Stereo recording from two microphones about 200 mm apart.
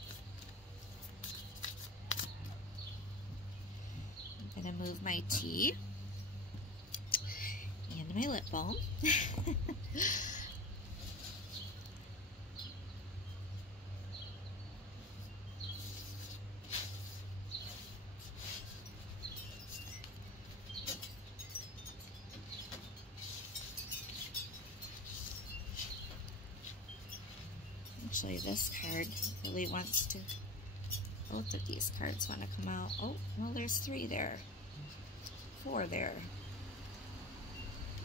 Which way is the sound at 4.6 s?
40° left (ahead or behind).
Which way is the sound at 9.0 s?
40° left (ahead or behind).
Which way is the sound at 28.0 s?
40° left (ahead or behind).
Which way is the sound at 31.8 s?
40° left (ahead or behind).